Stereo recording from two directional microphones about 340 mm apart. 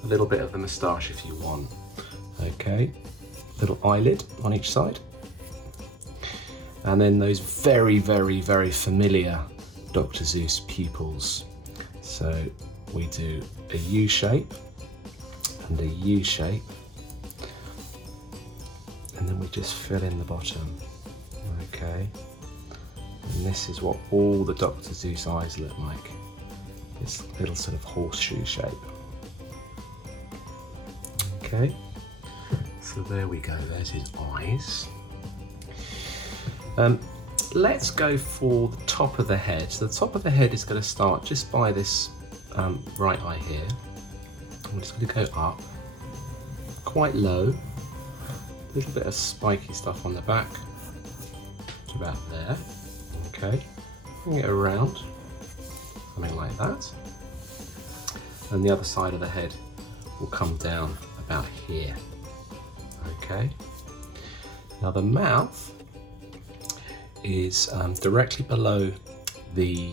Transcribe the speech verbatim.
a little bit of the moustache if you want. Okay, little eyelid on each side. And then those very, very, very familiar Doctor Seuss pupils. So we do a U shape and a U shape, and then we just fill in the bottom. Okay, and this is what all the Doctor Seuss eyes look like. This little sort of horseshoe shape. Okay, so there we go, there's his eyes. Um, let's go for the top of the head. So the top of the head is going to start just by this um, right eye here. I'm just going to go up, quite low, a little bit of spiky stuff on the back, to about there. Okay, bring it around, something like that. And the other side of the head will come down about here. Okay, now the mouth is um, directly below the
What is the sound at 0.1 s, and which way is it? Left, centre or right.
Speech, centre.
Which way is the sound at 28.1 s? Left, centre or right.
Centre.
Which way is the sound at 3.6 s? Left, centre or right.
Centre.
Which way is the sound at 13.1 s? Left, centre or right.
Centre.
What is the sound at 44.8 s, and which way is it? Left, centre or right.
Speech, centre.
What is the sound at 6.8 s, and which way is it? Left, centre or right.
Speech, centre.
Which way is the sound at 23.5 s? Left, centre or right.
Centre.